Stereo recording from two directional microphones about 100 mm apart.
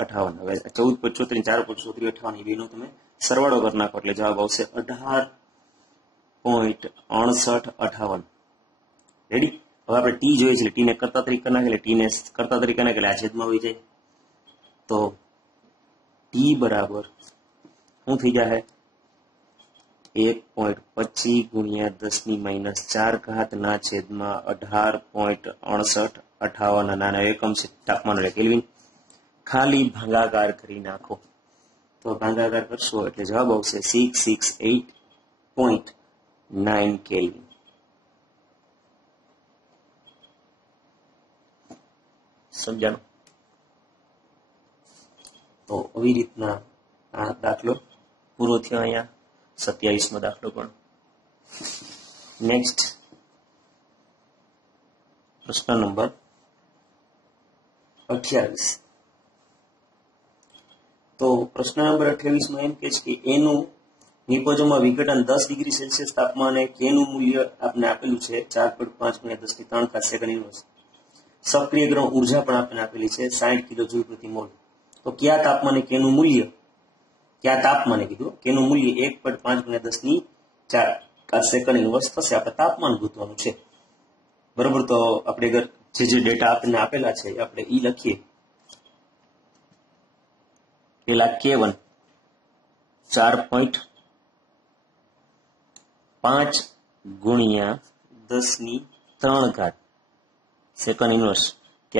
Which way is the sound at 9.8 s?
50° right (ahead or behind).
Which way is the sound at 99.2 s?
45° right (ahead or behind).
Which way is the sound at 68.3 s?
35° right (ahead or behind).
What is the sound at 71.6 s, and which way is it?
Speech, 40° right (ahead or behind).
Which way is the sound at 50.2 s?
35° right (ahead or behind).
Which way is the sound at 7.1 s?
40° right (ahead or behind).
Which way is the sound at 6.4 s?
45° right (ahead or behind).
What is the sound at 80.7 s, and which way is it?
Speech, 25° right (ahead or behind).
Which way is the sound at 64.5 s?
40° right (ahead or behind).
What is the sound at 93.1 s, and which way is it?
Speech, 40° right (ahead or behind).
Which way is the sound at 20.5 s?
45° right (ahead or behind).